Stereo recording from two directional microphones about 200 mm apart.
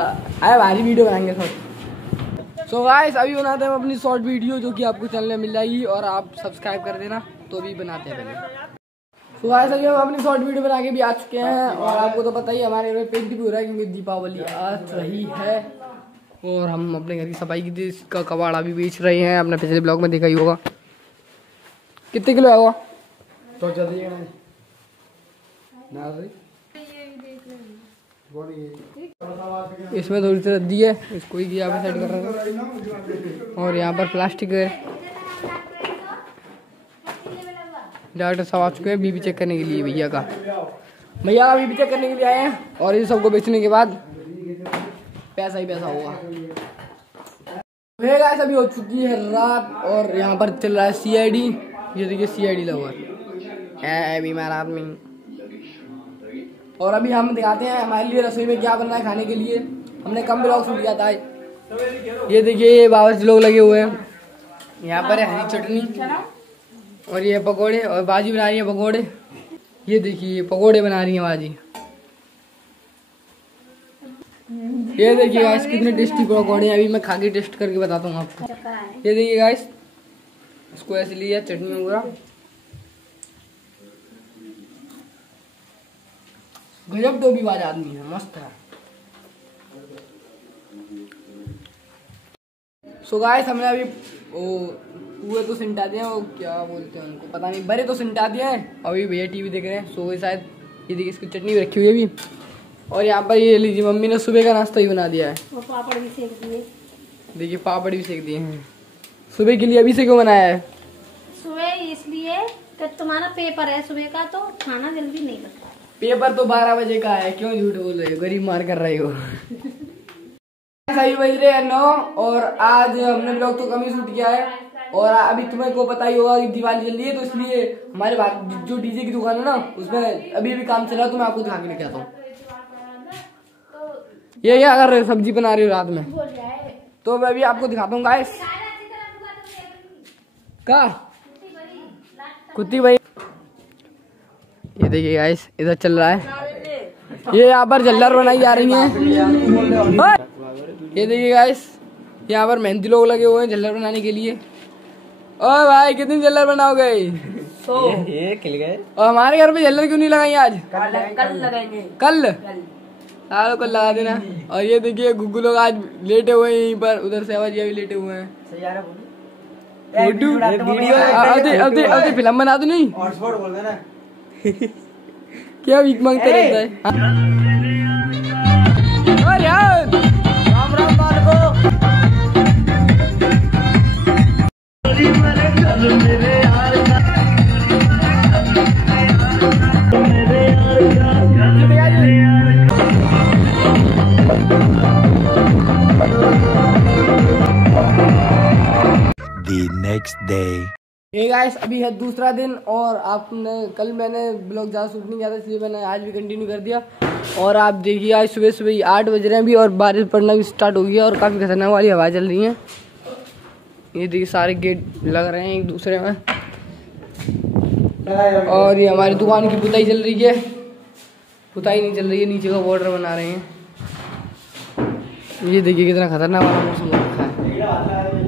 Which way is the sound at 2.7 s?
10° right (ahead or behind).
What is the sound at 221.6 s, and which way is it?
A man's voice, 5° left (ahead or behind).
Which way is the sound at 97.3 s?
10° right (ahead or behind).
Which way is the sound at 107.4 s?
Centre (ahead or behind).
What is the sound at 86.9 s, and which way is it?
Speech, 15° right (ahead or behind).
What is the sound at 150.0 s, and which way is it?
A man's voice, 10° left (ahead or behind).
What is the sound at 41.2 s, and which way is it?
A man's voice, 25° right (ahead or behind).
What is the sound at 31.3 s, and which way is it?
Speech, centre (ahead or behind).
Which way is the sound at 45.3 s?
15° right (ahead or behind).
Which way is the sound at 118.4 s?
15° left (ahead or behind).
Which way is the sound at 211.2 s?
5° left (ahead or behind).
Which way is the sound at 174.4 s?
55° right (ahead or behind).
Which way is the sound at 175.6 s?
10° right (ahead or behind).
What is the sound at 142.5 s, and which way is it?
A man's voice, 10° left (ahead or behind).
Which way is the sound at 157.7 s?
40° right (ahead or behind).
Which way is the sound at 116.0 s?
10° right (ahead or behind).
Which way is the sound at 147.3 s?
10° left (ahead or behind).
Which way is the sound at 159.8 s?
Centre (ahead or behind).